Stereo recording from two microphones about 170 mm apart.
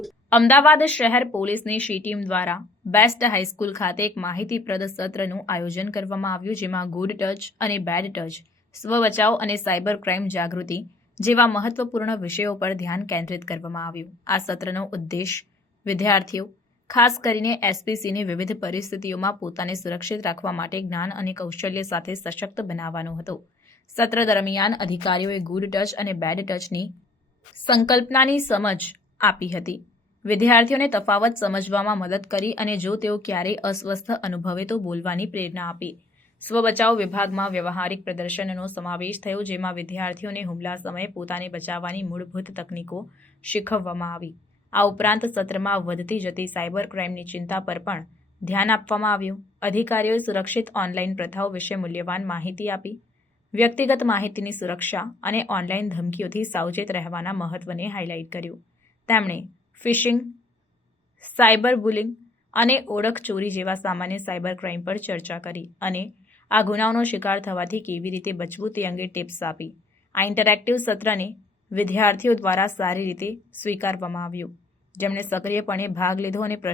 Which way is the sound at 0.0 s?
10° left (ahead or behind).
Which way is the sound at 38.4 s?
5° left (ahead or behind).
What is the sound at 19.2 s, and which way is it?
A woman's voice, 20° left (ahead or behind).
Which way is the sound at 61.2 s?
10° left (ahead or behind).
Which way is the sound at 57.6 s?
10° left (ahead or behind).